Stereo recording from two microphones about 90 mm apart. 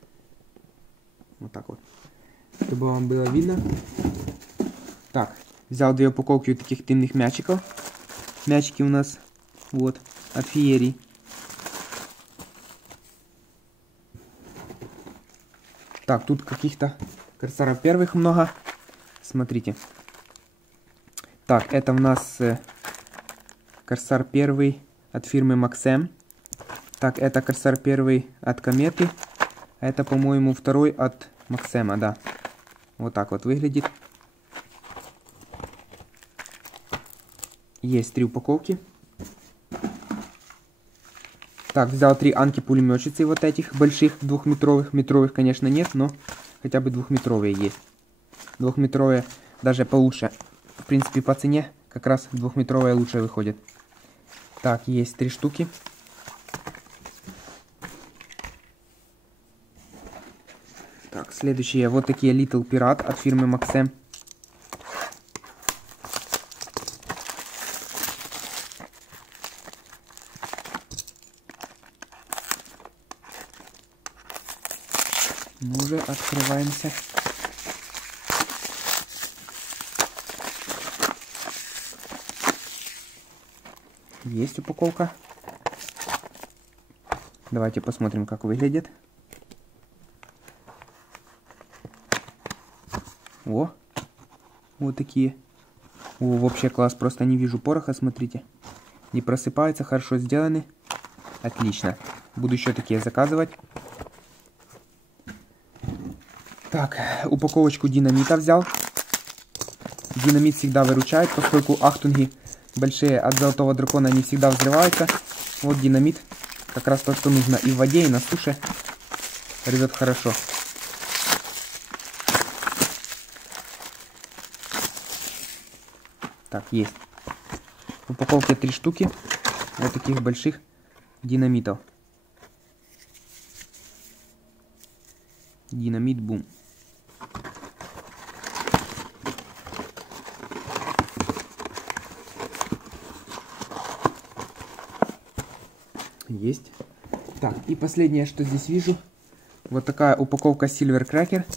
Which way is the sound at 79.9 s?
Centre (ahead or behind).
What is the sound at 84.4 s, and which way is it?
Speech, 25° right (ahead or behind).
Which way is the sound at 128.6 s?
10° right (ahead or behind).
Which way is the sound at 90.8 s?
Centre (ahead or behind).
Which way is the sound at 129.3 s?
30° right (ahead or behind).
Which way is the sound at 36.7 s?
80° left.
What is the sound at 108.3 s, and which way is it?
Speech, 15° right (ahead or behind).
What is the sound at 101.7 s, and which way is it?
Speech, 5° right (ahead or behind).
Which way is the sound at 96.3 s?
15° right (ahead or behind).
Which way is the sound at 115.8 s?
15° right (ahead or behind).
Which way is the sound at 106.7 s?
20° right (ahead or behind).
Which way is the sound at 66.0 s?
5° right (ahead or behind).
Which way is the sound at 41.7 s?
35° right (ahead or behind).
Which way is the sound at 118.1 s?
15° right (ahead or behind).